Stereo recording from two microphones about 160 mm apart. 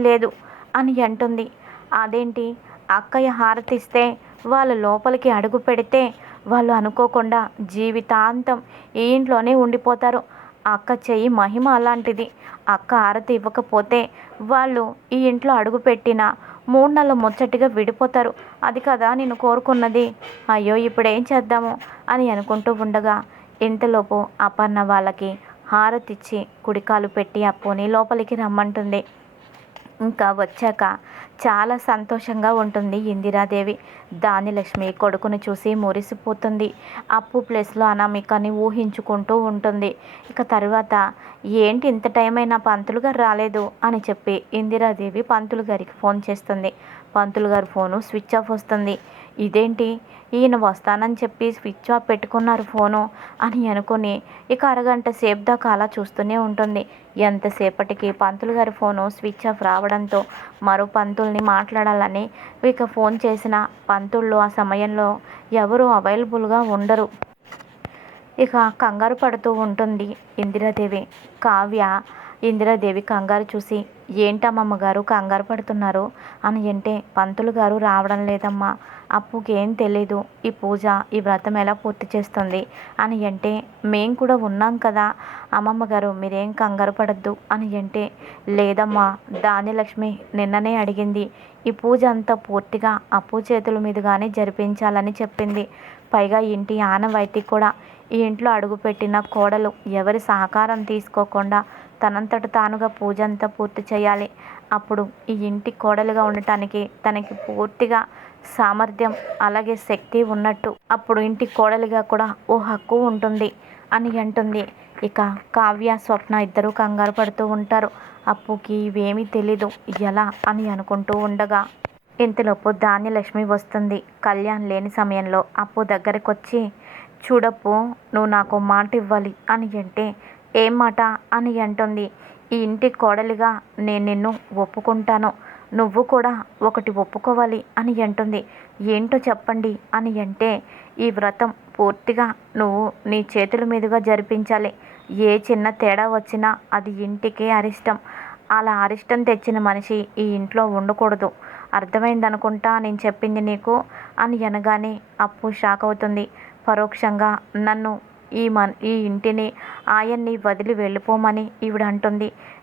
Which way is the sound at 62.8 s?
25° right (ahead or behind).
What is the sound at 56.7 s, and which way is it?
A woman's voice, 5° right (ahead or behind).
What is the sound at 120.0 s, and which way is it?
A woman's voice, 20° right (ahead or behind).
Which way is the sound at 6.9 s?
30° right (ahead or behind).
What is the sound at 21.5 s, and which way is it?
A woman's voice, 15° right (ahead or behind).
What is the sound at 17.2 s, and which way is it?
Speech, 20° right (ahead or behind).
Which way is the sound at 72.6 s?
5° right (ahead or behind).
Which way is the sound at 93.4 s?
Centre (ahead or behind).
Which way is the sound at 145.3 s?
20° right (ahead or behind).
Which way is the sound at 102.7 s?
15° right (ahead or behind).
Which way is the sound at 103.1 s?
Centre (ahead or behind).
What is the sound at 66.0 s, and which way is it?
A woman's voice, 10° right (ahead or behind).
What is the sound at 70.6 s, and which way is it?
A woman's voice, 20° right (ahead or behind).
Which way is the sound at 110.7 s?
20° right (ahead or behind).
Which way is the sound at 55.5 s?
25° right (ahead or behind).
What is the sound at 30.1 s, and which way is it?
A woman's voice, 25° right (ahead or behind).